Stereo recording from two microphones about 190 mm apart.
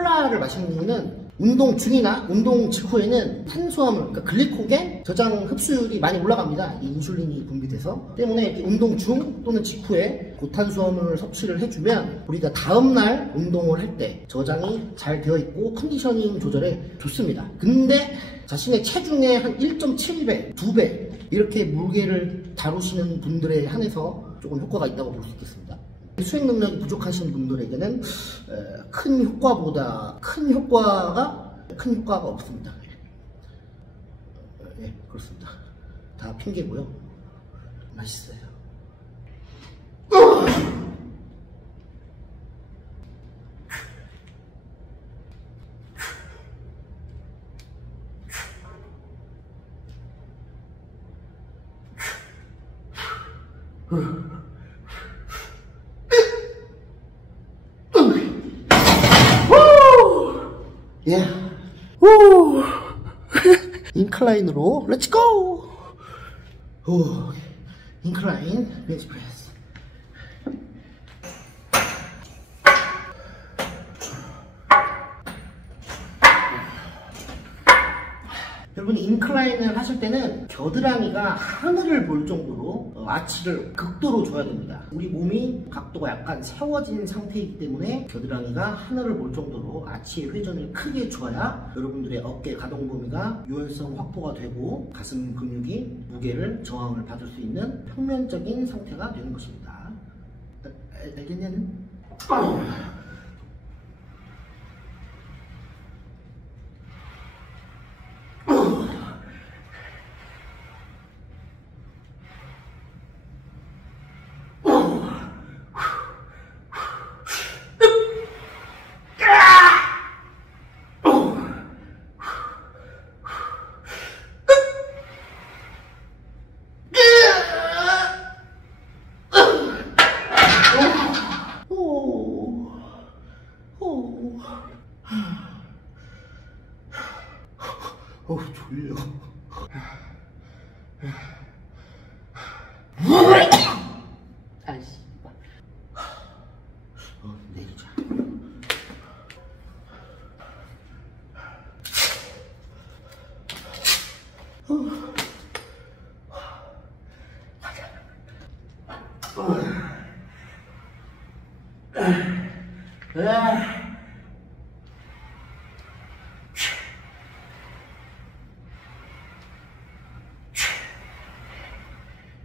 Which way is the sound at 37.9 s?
20° right (ahead or behind).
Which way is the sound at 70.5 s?
10° right (ahead or behind).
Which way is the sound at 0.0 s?
20° right (ahead or behind).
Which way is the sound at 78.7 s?
15° right (ahead or behind).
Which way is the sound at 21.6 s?
20° right (ahead or behind).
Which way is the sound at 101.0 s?
10° right (ahead or behind).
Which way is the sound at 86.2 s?
10° right (ahead or behind).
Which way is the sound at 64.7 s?
Centre (ahead or behind).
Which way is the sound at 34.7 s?
25° right (ahead or behind).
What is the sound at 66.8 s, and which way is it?
Speech, 20° right (ahead or behind).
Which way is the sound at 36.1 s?
20° right (ahead or behind).